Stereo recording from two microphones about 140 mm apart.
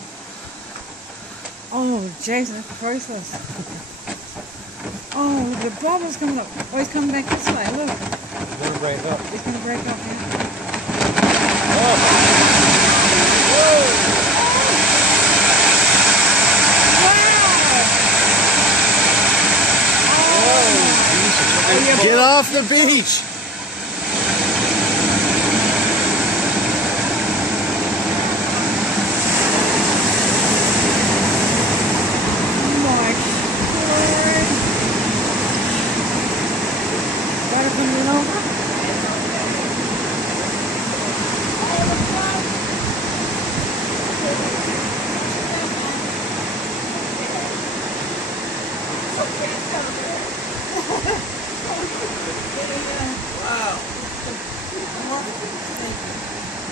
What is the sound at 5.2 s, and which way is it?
Speech, 65° right (ahead or behind).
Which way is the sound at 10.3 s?
5° right (ahead or behind).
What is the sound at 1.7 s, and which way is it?
Speech, 60° right (ahead or behind).